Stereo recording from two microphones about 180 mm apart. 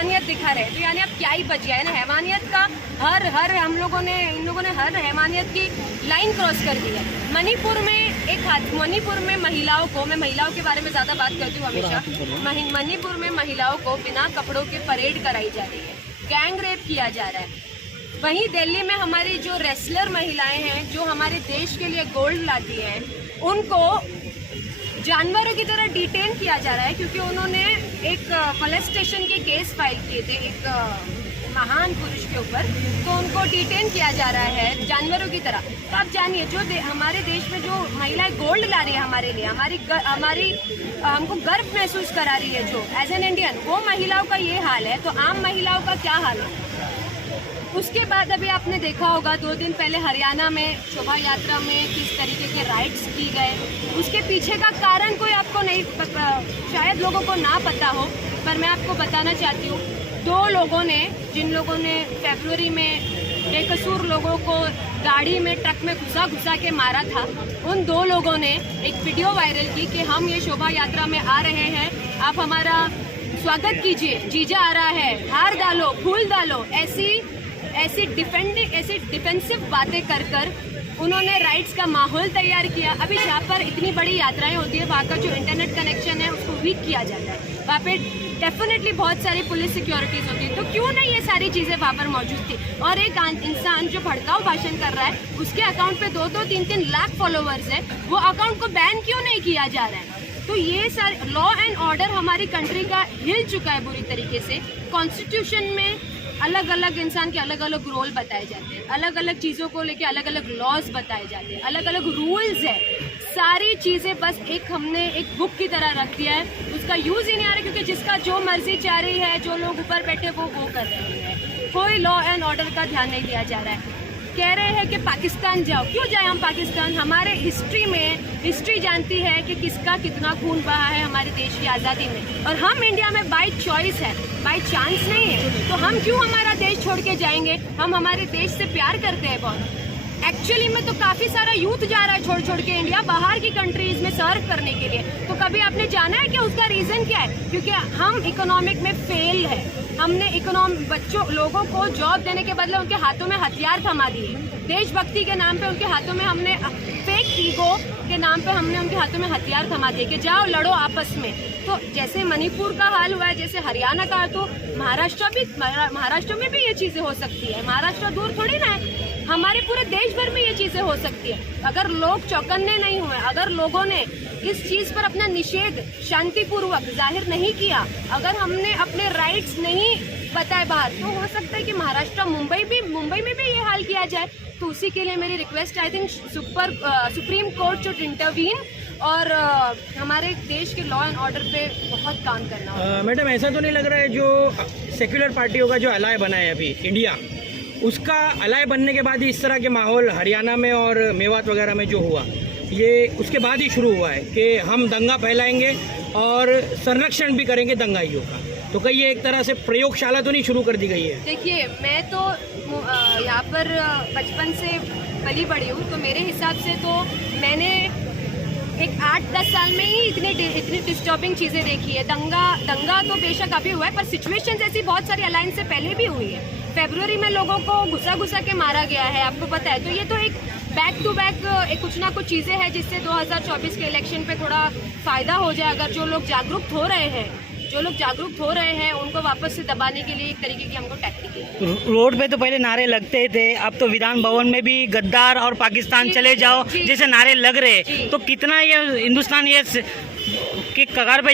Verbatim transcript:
हैवानियत दिखा रहे, तो यानी अब क्या ही बच गया है ना। हैवानियत का हर हर हम लोगों ने इन लोगों ने हर हैवानियत की लाइन क्रॉस कर दी है। मणिपुर में एक मणिपुर में महिलाओं को, मैं महिलाओं के बारे में ज़्यादा बात करती हूँ हमेशा, मणिपुर में महिलाओं को बिना कपड़ों के परेड कराई जा रही है, गैंग रेप किया जा रहा है। वहीं दिल्ली में हमारी जो रेसलर महिलाएं हैं, जो हमारे देश के लिए गोल्ड लाती हैं, उनको जानवरों की तरह डिटेन किया जा रहा है, क्योंकि उन्होंने एक मोलेस्टेशन के केस फाइल किए थे एक महान पुरुष के ऊपर, तो उनको डिटेन किया जा रहा है जानवरों की तरह। तो आप जानिए, जो दे, हमारे देश में जो महिलाएं गोल्ड ला रही है हमारे लिए, हमारी गर, हमारी हमको गर्व महसूस करा रही है जो एज एन इंडियन, वो महिलाओं का ये हाल है, तो आम महिलाओं का क्या हाल है। उसके बाद अभी आपने देखा होगा दो दिन पहले हरियाणा में शोभा यात्रा में किस तरीके के राइट्स की गए, उसके पीछे का कारण कोई आपको नहीं, शायद लोगों को ना पता हो, पर मैं आपको बताना चाहती हूँ। दो लोगों ने, जिन लोगों ने फरवरी में बेकसूर लोगों को गाड़ी में ट्रक में घुसा घुसा के मारा था, उन दो लोगों ने एक वीडियो वायरल की कि हम ये शोभा यात्रा में आ रहे हैं, आप हमारा स्वागत कीजिए, जीजा आ रहा है, हार डालो, फूल डालो, ऐसी ऐसी डिफेंडिंग ऐसी डिफेंसिव बातें कर कर उन्होंने राइट्स का माहौल तैयार किया। अभी जहाँ पर इतनी बड़ी यात्राएं होती है, वहाँ का जो इंटरनेट कनेक्शन है उसको वीक किया जाता है, वहाँ पे डेफिनेटली बहुत सारी पुलिस सिक्योरिटीज होती है, तो क्यों नहीं ये सारी चीज़ें वहाँ पर मौजूद थी। और एक इंसान जो भड़काऊ भाषण कर रहा है, उसके अकाउंट पे दो दो तीन तीन लाख फॉलोअर्स है, वो अकाउंट को बैन क्यों नहीं किया जा रहा है। तो ये सारे लॉ एंड ऑर्डर हमारी कंट्री का हिल चुका है बुरी तरीके से। कॉन्स्टिट्यूशन में अलग अलग इंसान के अलग अलग रोल बताए जाते हैं, अलग अलग चीज़ों को लेके अलग अलग लॉज बताए जाते हैं, अलग अलग रूल्स है, सारी चीज़ें बस एक हमने एक बुक की तरह रख दिया है, उसका यूज़ ही नहीं आ रहा, क्योंकि जिसका जो मर्जी चाह रही है, जो लोग ऊपर बैठे वो वो कर रहे हैं, कोई लॉ एंड ऑर्डर का ध्यान नहीं दिया जा रहा है। कह रहे हैं कि पाकिस्तान जाओ, क्यों जाए हम पाकिस्तान, हमारे हिस्ट्री में हिस्ट्री जानती है कि किसका कितना खून बहा है हमारे देश की आज़ादी में, और हम इंडिया में बाई चॉइस है, बाई चांस नहीं है, तो हम क्यों हमारा देश छोड़ के जाएंगे। हम हमारे देश से प्यार करते हैं बहुत। एक्चुअली में तो काफ़ी सारा यूथ जा रहा है छोड़ छोड़ के इंडिया, बाहर की कंट्रीज में सर्व करने के लिए, तो कभी आपने जाना है कि उसका रीज़न क्या है, क्योंकि हम इकोनॉमिक में फेल है। हमने इकोनॉमी बच्चों लोगों को जॉब देने के बदले उनके हाथों में हथियार थमा दिए, देशभक्ति के नाम पे उनके हाथों में हमने, फेक ईगो के नाम पे हमने उनके हाथों में हथियार थमा दिए कि जाओ लड़ो आपस में। तो जैसे मणिपुर का हाल हुआ है, जैसे हरियाणा का, तो महाराष्ट्र भी महाराष्ट्र में भी ये चीज़ें हो सकती है। महाराष्ट्र दूर थोड़ी ना है, हमारे पूरे देश भर में ये चीज़ें हो सकती है। अगर लोग चौकन्ने नहीं हुए, अगर लोगों ने इस चीज़ पर अपना निषेध शांतिपूर्वक जाहिर नहीं किया, अगर हमने अपने राइट्स नहीं बताए बाहर, तो हो सकता है कि महाराष्ट्र, मुंबई भी मुंबई में भी ये हाल किया जाए। तो उसी के लिए मेरी request, I think super supreme court should intervene और आ, हमारे देश के लॉ एंड ऑर्डर पे बहुत काम करना होगा। मैडम, ऐसा तो नहीं लग रहा है जो सेक्युलर पार्टियों का जो अलाय बना है अभी इंडिया, उसका अलाय बनने के बाद ही इस तरह के माहौल हरियाणा में और मेवात वगैरह में जो हुआ, ये उसके बाद ही शुरू हुआ है कि हम दंगा फैलाएंगे और संरक्षण भी करेंगे दंगाइयों का, तो कहीं ये एक तरह से प्रयोगशाला तो नहीं शुरू कर दी गई है। देखिए, मैं तो यहाँ पर बचपन से पली बड़ी हूँ, तो मेरे हिसाब से तो मैंने एक आठ दस साल में ही इतनी इतनी डिस्टर्बिंग चीज़ें देखी है। दंगा दंगा तो बेशक अभी हुआ है, पर सिचुएशन ऐसी बहुत सारी अलायंस से पहले भी हुई है। फरवरी में लोगों को घुसा घुसा के मारा गया है, आपको पता है। तो ये तो एक बैक टू बैक एक कुछ ना कुछ चीज़ें हैं जिससे दो हज़ार चौबीस के इलेक्शन पे थोड़ा फ़ायदा हो जाए। अगर जो लोग जागरूक हो रहे हैं जो लोग जागरूक हो रहे हैं उनको वापस से दबाने के लिए एक तरीके की हमको टैक्टिक है। रोड पे तो पहले नारे लगते थे, अब तो विधान भवन में भी गद्दार और पाकिस्तान चले जाओ जैसे नारे लग रहे, तो कितना ये हिंदुस्तान ये के कगार पे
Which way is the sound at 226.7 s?
5° left (ahead or behind).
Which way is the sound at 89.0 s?
5° left (ahead or behind).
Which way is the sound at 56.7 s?
10° left (ahead or behind).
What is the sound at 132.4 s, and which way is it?
A woman's voice, 10° left (ahead or behind).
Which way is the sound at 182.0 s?
10° left (ahead or behind).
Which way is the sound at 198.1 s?
40° right (ahead or behind).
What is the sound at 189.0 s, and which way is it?
A woman's voice, 10° left (ahead or behind).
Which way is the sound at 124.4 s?
10° left (ahead or behind).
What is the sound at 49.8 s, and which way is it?
A woman's voice, 40° left (ahead or behind).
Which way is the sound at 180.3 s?
10° left (ahead or behind).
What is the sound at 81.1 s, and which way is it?
A woman's voice, 10° left (ahead or behind).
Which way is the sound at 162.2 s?
10° left (ahead or behind).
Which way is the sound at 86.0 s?
5° left (ahead or behind).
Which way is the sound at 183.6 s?
10° left (ahead or behind).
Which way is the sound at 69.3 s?
10° left (ahead or behind).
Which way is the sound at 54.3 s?
10° left (ahead or behind).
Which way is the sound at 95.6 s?
5° left (ahead or behind).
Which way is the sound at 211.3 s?
10° left (ahead or behind).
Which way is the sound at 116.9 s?
10° left (ahead or behind).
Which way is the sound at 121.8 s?
10° left (ahead or behind).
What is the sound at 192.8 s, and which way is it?
A man's voice, 40° right (ahead or behind).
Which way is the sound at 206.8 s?
40° right (ahead or behind).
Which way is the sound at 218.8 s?
5° left (ahead or behind).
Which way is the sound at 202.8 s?
40° right (ahead or behind).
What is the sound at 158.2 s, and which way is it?
Speech, 10° left (ahead or behind).